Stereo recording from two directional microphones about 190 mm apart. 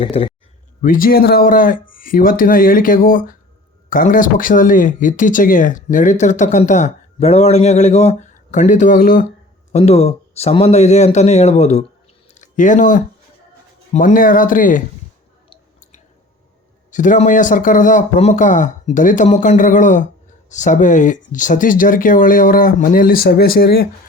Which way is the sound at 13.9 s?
45° left (ahead or behind).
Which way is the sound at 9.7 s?
30° left (ahead or behind).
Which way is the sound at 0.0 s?
25° left (ahead or behind).